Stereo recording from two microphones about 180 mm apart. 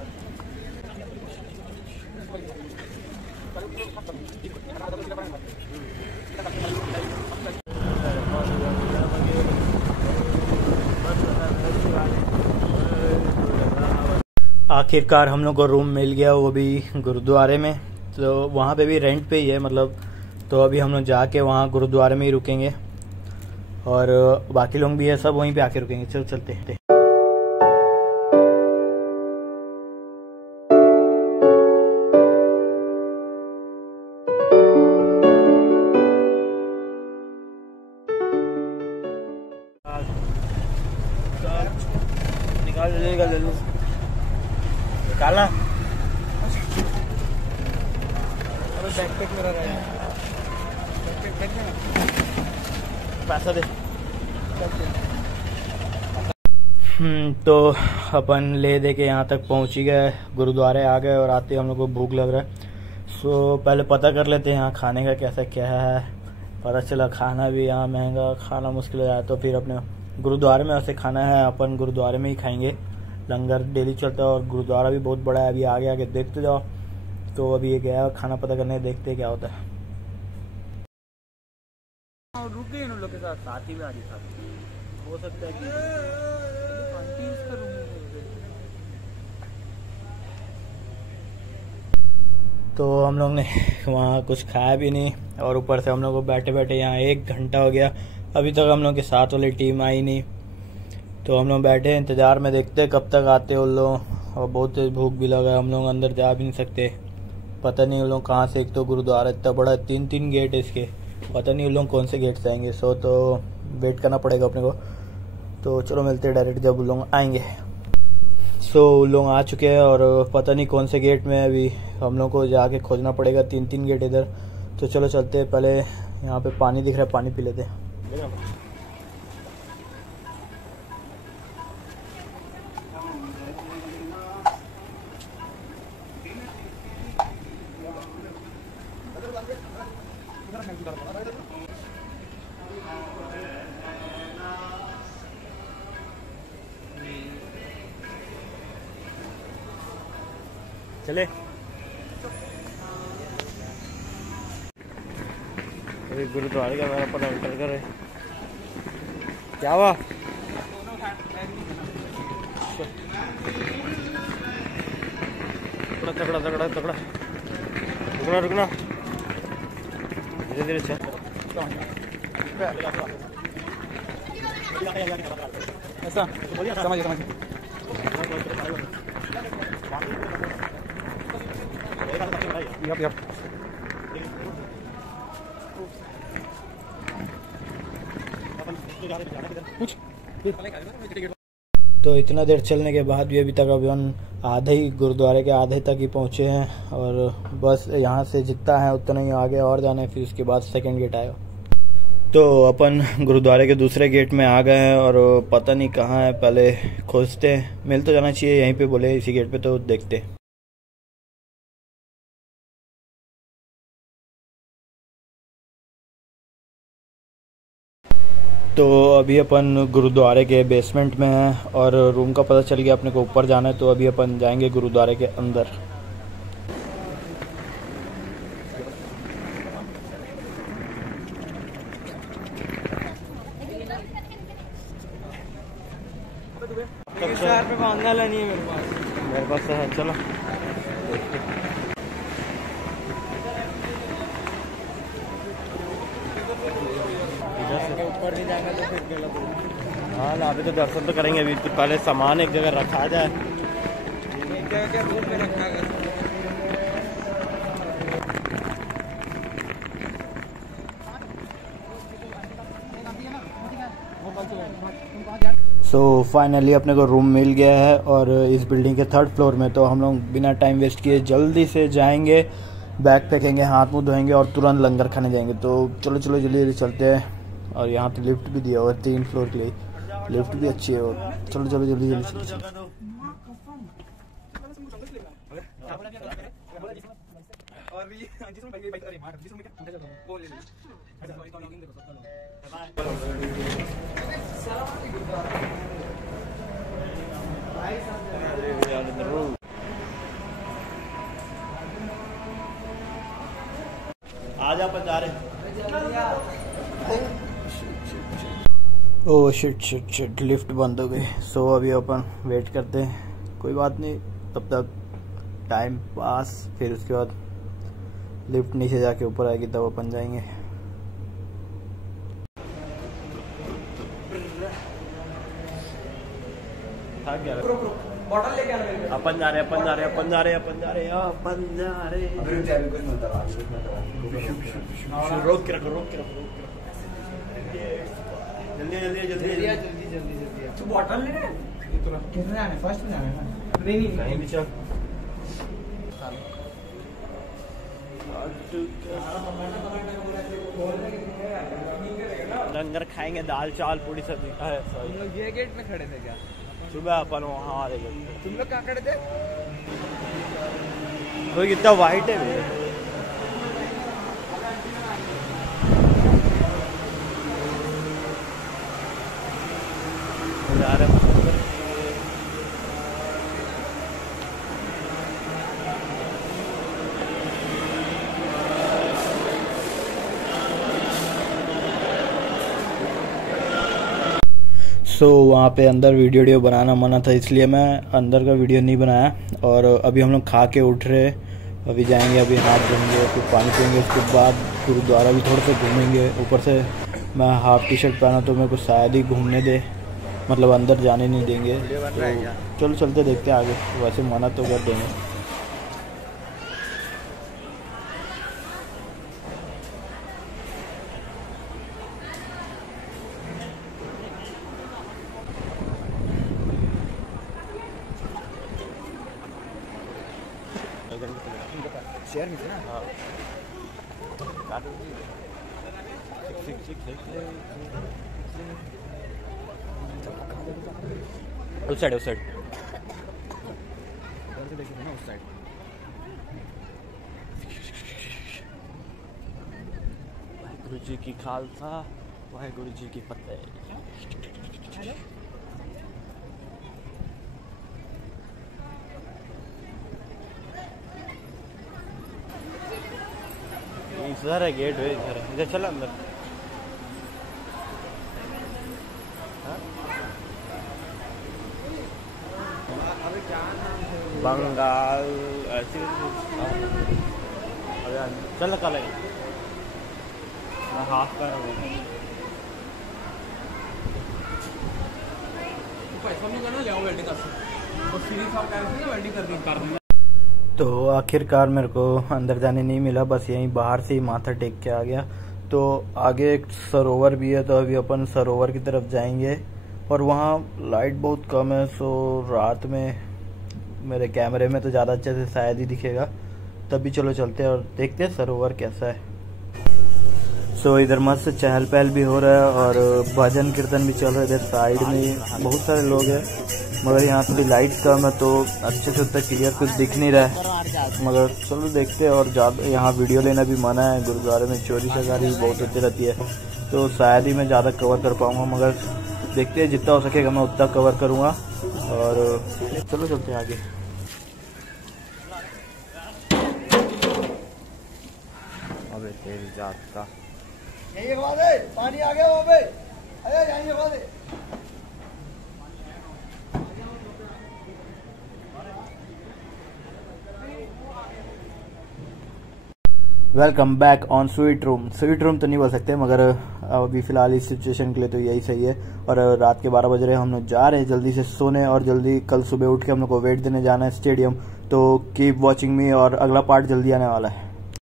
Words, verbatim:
आखिरकार हम लोग को रूम मिल गया, वो भी गुरुद्वारे में। तो वहाँ पे भी रेंट पे ही है मतलब, तो अभी हम लोग जाके वहाँ गुरुद्वारे में ही रुकेंगे और बाकी लोग भी है सब वहीं पे आके रुकेंगे। चल चलते हैं। निकाल लेगा, ले लो निकालना। अरे बैकपैक मेरा रहा है, बैकपैक बैग में पैसा दे। हम्म तो अपन ले दे के यहाँ तक पहुँच ही गए, गुरुद्वारे आ गए और आते हम लोग को भूख लग रहा है। सो पहले पता कर लेते हैं यहाँ खाने का कैसा क्या है। पता चला खाना भी यहाँ महंगा, खाना मुश्किल हो जाए, तो फिर अपने गुरुद्वारे में वैसे खाना है, अपन गुरुद्वारे में ही खाएंगे। लंगर डेली चलता है और गुरुद्वारा भी बहुत बड़ा है। अभी आगे आगे देखते जाओ। तो अभी ये गया खाना पता करने, देखते क्या होता है। रुके इन लोग के साथ साथ ही में आ रही साथ हो सकता है कि तो हम लोग ने वहाँ कुछ खाया भी नहीं और ऊपर से हम लोग को बैठे बैठे यहाँ एक घंटा हो गया, अभी तक हम लोग के साथ वाली टीम आई नहीं। तो हम लोग बैठे इंतज़ार में, देखते कब तक आते उन लोग। और बहुत तेज भूख भी लगा, हम लोग अंदर जा भी नहीं सकते, पता नहीं उन लोग कहाँ से। एक तो गुरुद्वारा इतना बड़ा, तीन तीन गेट है इसके, पता नहीं उन लोग कौन से गेट से आएंगे। सो तो वेट करना पड़ेगा अपने को। तो चलो मिलते डायरेक्ट जब उन लोग आएंगे। सो उन लोग आ चुके हैं और पता नहीं कौन से गेट में, अभी हम लोग को जाके खोजना पड़ेगा, तीन तीन गेट इधर। तो चलो चलते हैं। पहले यहाँ पे पानी दिख रहा है, पानी पी लेते हैं। चले अभी गुरुद्वारे का मेरा पता उतर कर क्या हुआ। तगड़ा तगड़ा तगड़ा रुकना रुकना धीरे धीरे चल। ऐसा समझ समझ Yep, yep. तो इतना देर चलने के बाद भी अभी तक अभी हम आधे ही गुरुद्वारे के आधे तक ही पहुंचे हैं और बस यहाँ से जितना है उतना ही आगे और जाना है, फिर उसके बाद सेकंड गेट आएगा। तो अपन गुरुद्वारे के दूसरे गेट में आ गए हैं और पता नहीं कहाँ है, पहले खोजते हैं। मिल तो जाना चाहिए यहीं पे, बोले इसी गेट पे, तो देखते हैं। तो अभी अपन गुरुद्वारे के बेसमेंट में हैं और रूम का पता चल गया अपने को ऊपर जाना है। तो अभी अपन जाएंगे गुरुद्वारे के अंदर। पे बांधना नहीं है मेरे पास, मेरे पास है। चलो ऊपर नहीं जाएगा तो फिर गलत। हाँ ना, अभी तो दर्शन तो करेंगे, अभी तो पहले सामान एक जगह रखा जाए। क्या क्या रूम में रखा गया? सो so, फाइनली अपने को रूम मिल गया है और इस बिल्डिंग के थर्ड फ्लोर में। तो हम लोग बिना टाइम वेस्ट किए जल्दी से जाएंगे, बैग फेंकेंगे, हाथ मुंह धोएंगे और तुरंत लंगर खाने जाएंगे। तो चलो चलो जल्दी जल्दी चलते हैं। और यहाँ तो लिफ्ट भी दिया हुआ है तीन फ्लोर के लिए, लिफ्ट भी अच्छी है। और चलो चलो जल्दी जल्दी और ये जिसमें भाई भाई अरे मार जिसमें क्या उठा जाता हूं वो ले ले अच्छा तो तो लॉगिन देखो सब लोग बाय सलाम अलैकुम भाई साहब यार द रूम आज आप जा रहे oh shit shit shit lift बंद हो गई। सो अभी अपन वेट करते हैं, कोई बात नहीं, तब तक टाइम पास, फिर उसके बाद लिफ्ट नीचे जाके ऊपर आएगी तब अपन जाएंगे। बॉटल लेके आना, अपन जा रहे अपन जा रहे अपन जा रहे अपन जा रहे अपन जा रहे रोक के रखो रोक के रखो जल्दी जल्दी जल्दी जल्दी जल्दी जल्दी तू बॉटल ले कितने जाना है? फर्स्ट में जाना है ना? नहीं नहीं नहीं चल लंगर खाएंगे, दाल चावल पूरी सब्जी। तुम लोग ये गेट में खड़े थे क्या सुबह? अपन वहाँ वाले गेट। तुम लोग कहाँ खड़े थे? कोई कितना वाइट है यार। सो so, वहाँ पे अंदर वीडियो वीडियो बनाना मना था, इसलिए मैं अंदर का वीडियो नहीं बनाया। और अभी हम लोग खा के उठ रहे, अभी जाएंगे, अभी हाथ धोएंगे, फिर पानी पियेंगे, उसके बाद गुरुद्वारा भी थोड़ा सा घूमेंगे। ऊपर से मैं हाफ टी शर्ट पहना तो मेरे को शायद ही घूमने दे, मतलब अंदर जाने नहीं देंगे। तो चलो चलते देखते आगे, वैसे मना तो कर देंगे। शेयर में ना हाँ काटो सिक सिक सिक उस साइड उस साइड देखिए ना उस साइड। वाहेगुरु जी की खालसा वाहेगुरु जी की फतेह। इधर है गेट है, इधर है, इधर चला अंदर। अभी क्या नाम है? बंगाल ऐसे चल कल हाथ पर पैसा नहीं करना जाओ वेल्डिंग कर फ्री वेल्डिंग कर दी। तो आखिरकार मेरे को अंदर जाने नहीं मिला, बस यहीं बाहर से ही माथा टेक के आ गया। तो आगे एक सरोवर भी है, तो अभी अपन सरोवर की तरफ जाएंगे। और वहाँ लाइट बहुत कम है, सो रात में मेरे कैमरे में तो ज़्यादा अच्छे से शायद ही दिखेगा, तभी चलो चलते हैं और देखते हैं सरोवर कैसा है। सो so, इधर मस्त चहल पहल भी हो रहा है और भजन कीर्तन भी चल रहा है। इधर साइड में बहुत सारे लोग हैं, मगर यहाँ थोड़ी लाइट कम है तो अच्छे से उतना क्लियर कुछ दिख नहीं रहा है, मगर चलो देखते हैं। और ज़्यादा यहाँ वीडियो लेना भी मना है, गुरुद्वारे में चोरी चकारी बहुत होती रहती है, तो शायद ही मैं ज़्यादा कवर कर पाऊँगा, मगर देखते हैं जितना हो सकेगा मैं उतना कवर करूँगा। और चलो चलते हैं आगे। अबे तेरी जात का यही पानी आ गया वहाँ पे, अरे यहीं खा दे। Welcome back on suite room. Suite room तो नहीं बोल सकते, मगर अभी फिलहाल इस सिचुएशन के लिए तो यही सही है। और रात के बारह बज रहे हम लोग जा रहे हैं जल्दी से सोने, और जल्दी कल सुबह उठ के हम लोग को वेट देने जाना है स्टेडियम। तो कीप वॉचिंग मी, और अगला पार्ट जल्दी आने वाला है।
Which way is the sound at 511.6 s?
20° right (ahead or behind).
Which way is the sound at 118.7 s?
35° right (ahead or behind).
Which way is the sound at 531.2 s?
45° left (ahead or behind).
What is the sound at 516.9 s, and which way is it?
Speech, 15° right (ahead or behind).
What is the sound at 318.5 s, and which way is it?
Speech, 20° right (ahead or behind).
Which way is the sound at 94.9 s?
35° right (ahead or behind).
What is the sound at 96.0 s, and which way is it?
Speech, 30° right (ahead or behind).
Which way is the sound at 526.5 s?
30° left (ahead or behind).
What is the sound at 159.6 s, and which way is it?
Speech, 15° left (ahead or behind).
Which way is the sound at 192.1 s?
35° right (ahead or behind).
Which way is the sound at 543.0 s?
Centre (ahead or behind).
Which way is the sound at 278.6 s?
20° right (ahead or behind).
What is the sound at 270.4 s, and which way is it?
Speech, 40° right (ahead or behind).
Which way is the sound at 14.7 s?
20° right (ahead or behind).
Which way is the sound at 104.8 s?
40° right (ahead or behind).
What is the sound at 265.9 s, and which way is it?
Speech, 25° right (ahead or behind).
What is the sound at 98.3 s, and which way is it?
Speech, 35° right (ahead or behind).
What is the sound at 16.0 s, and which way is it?
Speech, 20° right (ahead or behind).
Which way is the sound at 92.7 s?
15° right (ahead or behind).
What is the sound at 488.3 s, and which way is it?
A man's voice, 10° right (ahead or behind).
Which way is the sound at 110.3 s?
45° right (ahead or behind).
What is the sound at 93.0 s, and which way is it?
Speech, 10° right (ahead or behind).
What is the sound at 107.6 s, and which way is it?
Speech, 25° right (ahead or behind).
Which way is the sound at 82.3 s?
20° left (ahead or behind).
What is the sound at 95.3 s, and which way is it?
Speech, 10° right (ahead or behind).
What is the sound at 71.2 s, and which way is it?
Speech, 35° right (ahead or behind).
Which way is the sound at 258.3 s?
20° right (ahead or behind).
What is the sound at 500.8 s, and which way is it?
Speech, 20° right (ahead or behind).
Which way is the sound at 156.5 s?
10° left (ahead or behind).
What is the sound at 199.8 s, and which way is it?
Speech, 35° right (ahead or behind).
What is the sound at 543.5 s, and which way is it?
Speech, 20° right (ahead or behind).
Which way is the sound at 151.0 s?
15° left (ahead or behind).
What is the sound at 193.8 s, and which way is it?
Speech, 25° right (ahead or behind).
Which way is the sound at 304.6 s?
45° right (ahead or behind).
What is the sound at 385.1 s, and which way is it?
Speech, 55° right (ahead or behind).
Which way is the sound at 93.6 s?
55° right (ahead or behind).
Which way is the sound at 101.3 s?
50° right (ahead or behind).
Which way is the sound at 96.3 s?
45° right (ahead or behind).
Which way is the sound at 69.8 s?
20° right (ahead or behind).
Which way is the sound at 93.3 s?
35° right (ahead or behind).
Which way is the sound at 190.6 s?
75° left (ahead or behind).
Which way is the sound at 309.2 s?
35° right (ahead or behind).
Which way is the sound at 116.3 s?
20° right (ahead or behind).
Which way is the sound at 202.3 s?
45° right (ahead or behind).